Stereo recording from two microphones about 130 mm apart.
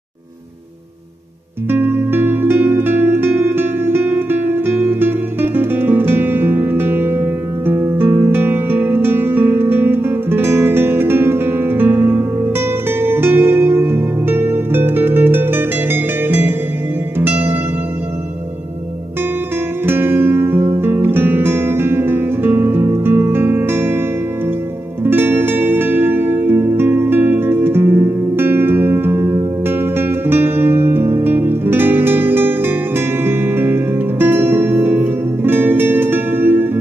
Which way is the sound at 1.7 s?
15° right (ahead or behind).